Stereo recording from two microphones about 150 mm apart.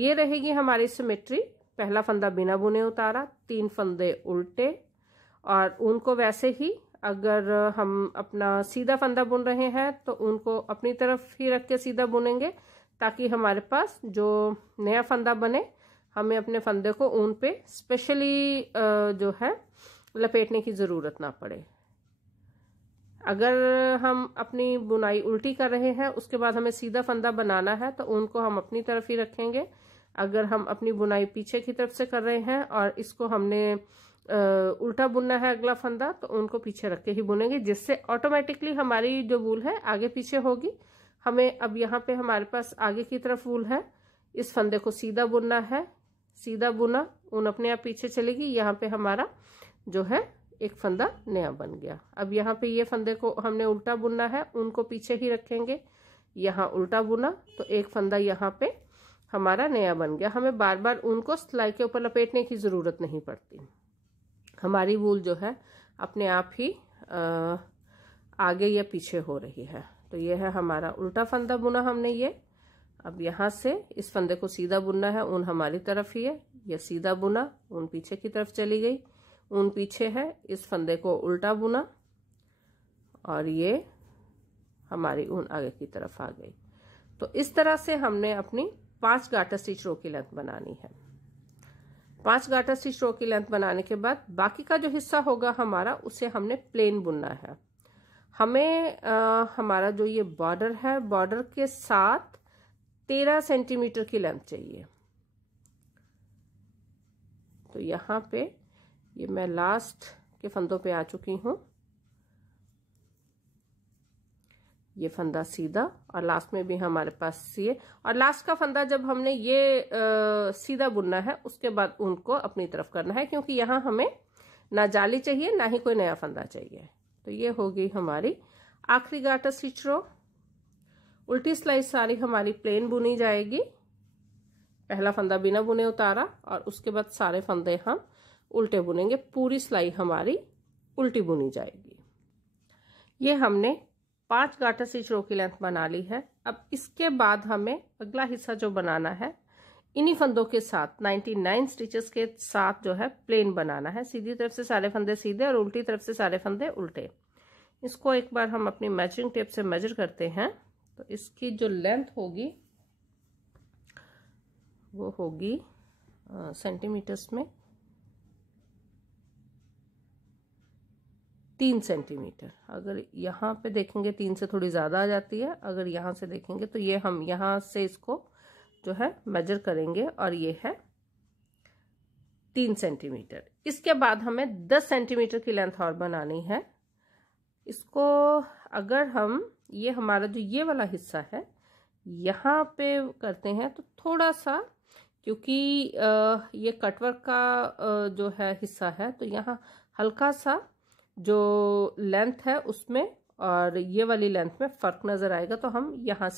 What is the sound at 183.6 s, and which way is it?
A woman's voice, 5° right (ahead or behind).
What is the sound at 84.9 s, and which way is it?
A woman's voice, 20° right (ahead or behind).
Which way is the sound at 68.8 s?
20° right (ahead or behind).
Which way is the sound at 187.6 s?
20° right (ahead or behind).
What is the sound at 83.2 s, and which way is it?
A woman's voice, 20° right (ahead or behind).